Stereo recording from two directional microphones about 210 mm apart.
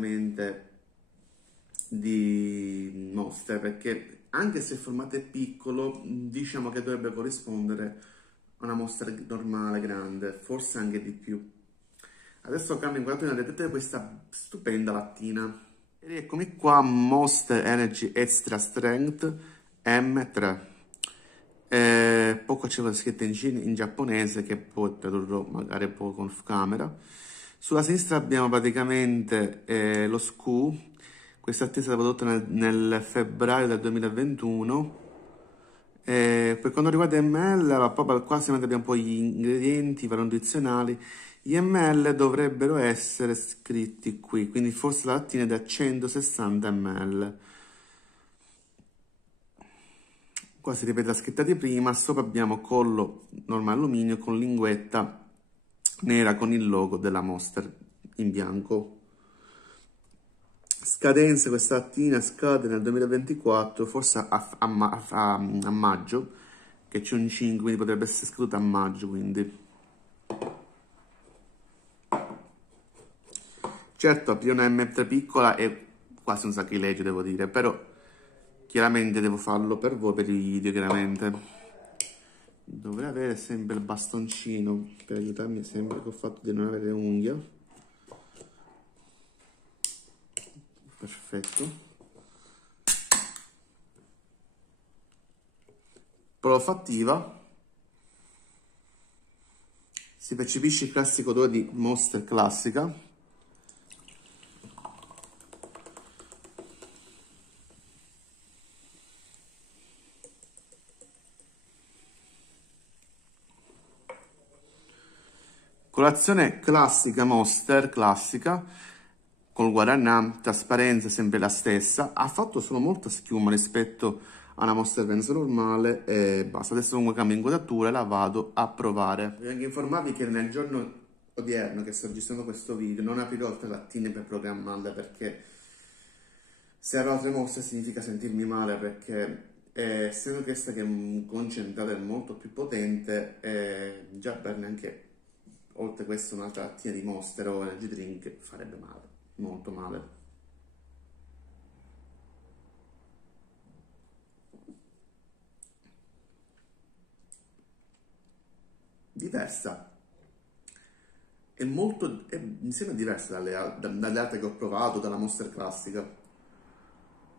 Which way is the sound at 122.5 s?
20° right (ahead or behind).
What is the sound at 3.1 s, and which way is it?
Speech, 5° right (ahead or behind).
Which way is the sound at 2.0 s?
5° right (ahead or behind).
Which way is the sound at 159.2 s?
15° right (ahead or behind).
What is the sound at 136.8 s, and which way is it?
Speech, 15° right (ahead or behind).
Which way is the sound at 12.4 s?
10° right (ahead or behind).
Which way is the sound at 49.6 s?
5° right (ahead or behind).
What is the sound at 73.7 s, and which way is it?
Speech, 10° right (ahead or behind).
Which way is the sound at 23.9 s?
5° right (ahead or behind).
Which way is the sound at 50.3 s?
10° right (ahead or behind).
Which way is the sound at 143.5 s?
15° right (ahead or behind).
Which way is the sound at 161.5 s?
10° right (ahead or behind).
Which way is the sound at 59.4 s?
20° right (ahead or behind).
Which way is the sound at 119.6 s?
5° right (ahead or behind).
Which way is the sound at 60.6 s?
15° right (ahead or behind).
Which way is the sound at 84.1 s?
25° right (ahead or behind).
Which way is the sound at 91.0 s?
15° right (ahead or behind).